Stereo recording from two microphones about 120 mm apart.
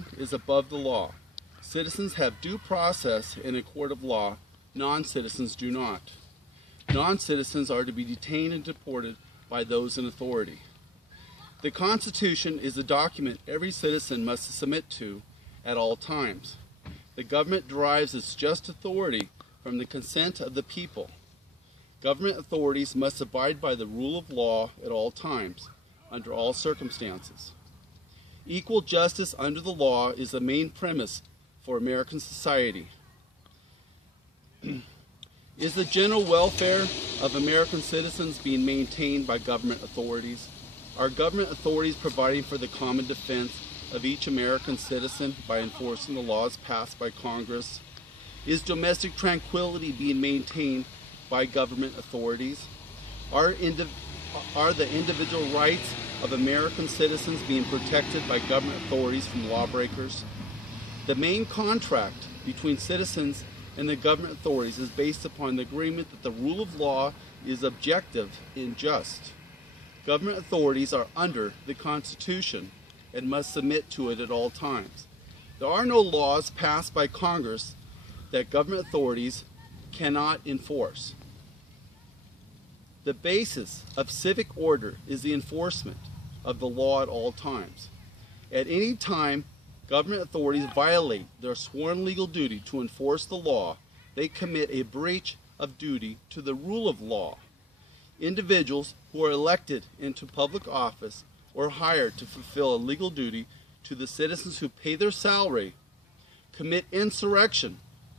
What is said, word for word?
is above the law. Citizens have due process in a court of law. Non-citizens do not. Non-citizens are to be detained and deported by those in authority. The Constitution is a document every citizen must submit to at all times. The government derives its just authority from the consent of the people. Government authorities must abide by the rule of law at all times, under all circumstances. Equal justice under the law is the main premise for American society. Is the general welfare of American citizens being maintained by government authorities? Are government authorities providing for the common defense of each American citizen by enforcing the laws passed by Congress? Is domestic tranquility being maintained by government authorities? Are, indiv are the individual rights of American citizens being protected by government authorities from lawbreakers? The main contract between citizens and the government authorities is based upon the agreement that the rule of law is objective and just. Government authorities are under the Constitution and must submit to it at all times. There are no laws passed by Congress that government authorities cannot enforce. The basis of civic order is the enforcement of the law at all times. At any time, government authorities violate their sworn legal duty to enforce the law, they commit a breach of duty to the rule of law. Individuals who are elected into public office or hired to fulfill a legal duty to the citizens who pay their salary commit insurrection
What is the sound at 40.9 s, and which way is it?
Speech, 50° right (ahead or behind).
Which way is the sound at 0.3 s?
55° right (ahead or behind).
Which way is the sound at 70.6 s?
45° right (ahead or behind).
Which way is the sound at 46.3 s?
65° right (ahead or behind).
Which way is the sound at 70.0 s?
60° right (ahead or behind).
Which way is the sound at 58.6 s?
5° left (ahead or behind).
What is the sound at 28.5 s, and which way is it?
Speech, 65° right (ahead or behind).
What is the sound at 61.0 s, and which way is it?
Speech, 55° right (ahead or behind).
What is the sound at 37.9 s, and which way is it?
Speech, 60° right (ahead or behind).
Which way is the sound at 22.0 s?
70° right (ahead or behind).